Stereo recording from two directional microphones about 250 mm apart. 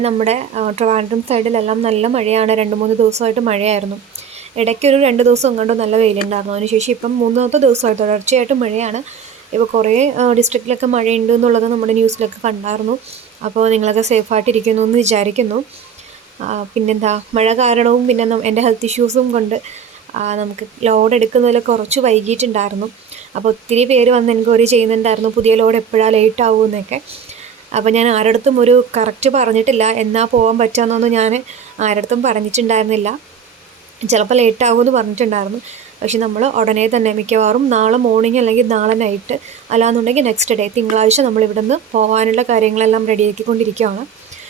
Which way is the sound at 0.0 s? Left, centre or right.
Right.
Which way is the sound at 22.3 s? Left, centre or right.
Right.